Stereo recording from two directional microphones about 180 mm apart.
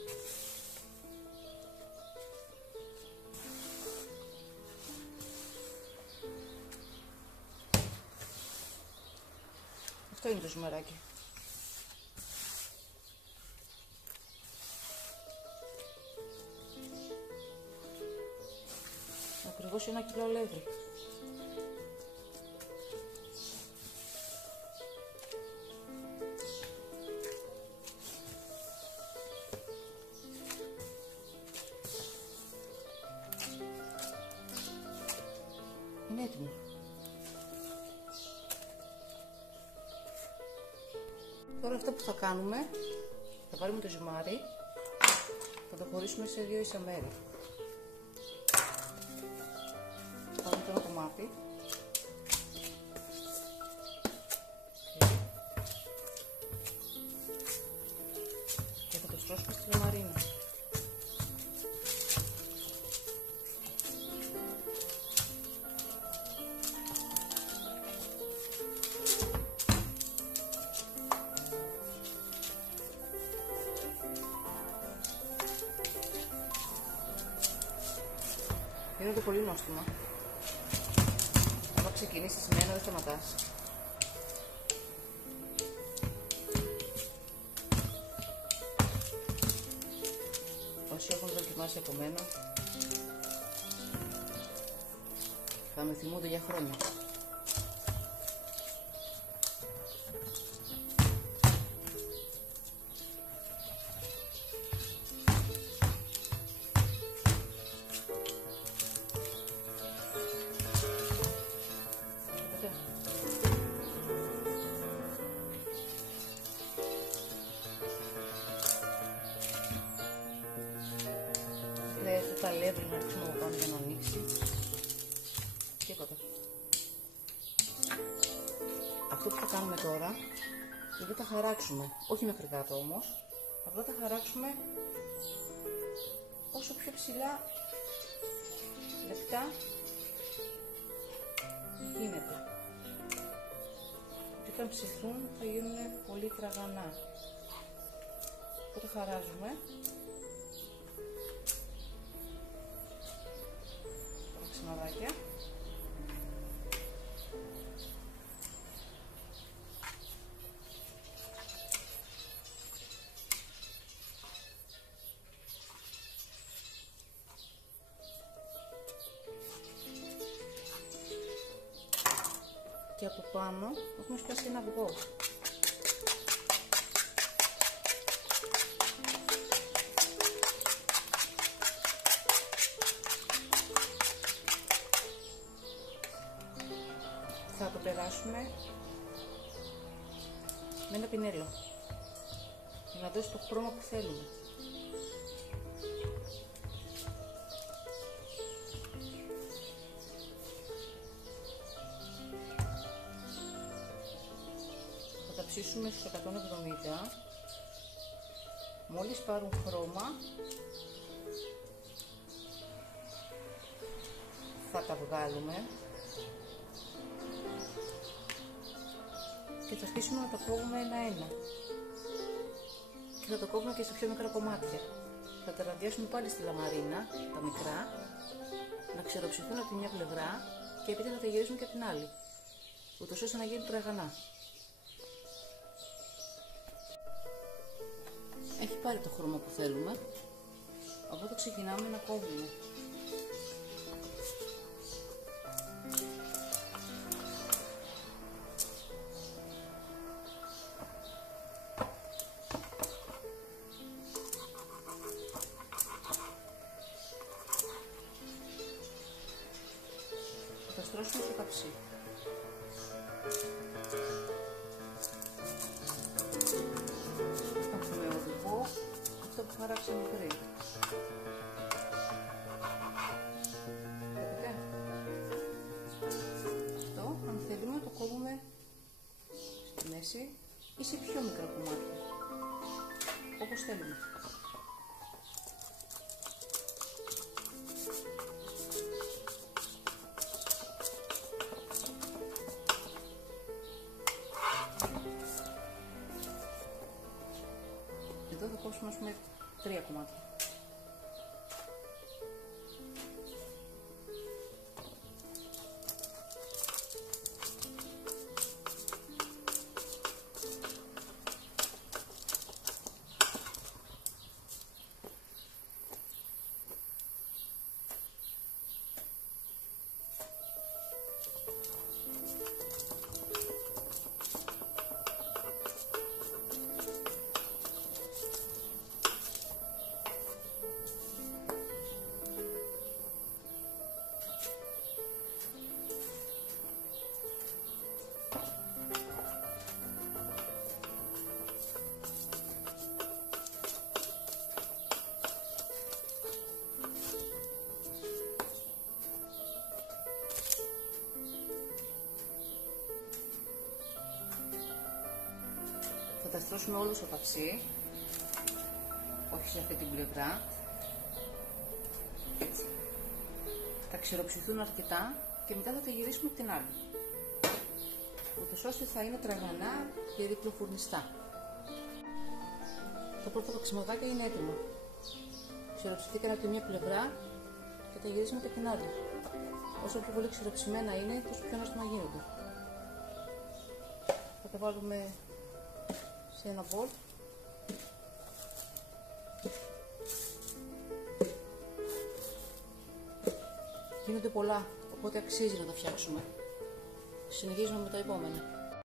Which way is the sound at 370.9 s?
25° right (ahead or behind).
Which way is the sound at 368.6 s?
15° right (ahead or behind).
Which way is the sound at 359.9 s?
15° right (ahead or behind).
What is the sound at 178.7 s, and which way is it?
Music, 10° left (ahead or behind).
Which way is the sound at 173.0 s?
20° right (ahead or behind).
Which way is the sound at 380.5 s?
20° right (ahead or behind).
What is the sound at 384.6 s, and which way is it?
Speech, 15° right (ahead or behind).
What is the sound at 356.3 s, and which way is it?
Speech, 15° right (ahead or behind).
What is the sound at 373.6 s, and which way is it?
Speech, 25° right (ahead or behind).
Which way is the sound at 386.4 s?
20° right (ahead or behind).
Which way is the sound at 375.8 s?
20° right (ahead or behind).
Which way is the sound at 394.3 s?
20° right (ahead or behind).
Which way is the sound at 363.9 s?
15° right (ahead or behind).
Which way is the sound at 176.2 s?
15° left (ahead or behind).